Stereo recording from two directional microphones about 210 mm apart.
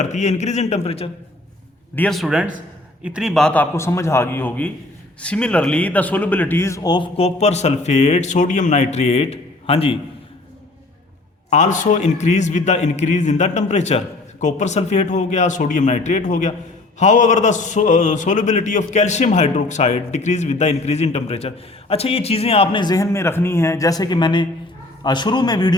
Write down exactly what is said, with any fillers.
करती है increase in temperature. Dear students, इतनी बात आपको समझ आ गई होगी। Similarly the सोल्युबिलिटीज of copper sulphate, sodium nitrate, हाँ जी, also increase with the increase in the temperature. Copper sulphate हो गया, सोडियम नाइट्रेट हो गया। However the solubility of calcium hydroxide decrease with the increase in temperature. अच्छा, ये चीज़ें आपने जहन में रखनी है। जैसे कि मैंने शुरू में वीडियो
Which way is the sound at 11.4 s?
35° left (ahead or behind).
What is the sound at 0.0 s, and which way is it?
A man's voice, 35° left (ahead or behind).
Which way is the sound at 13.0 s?
35° left (ahead or behind).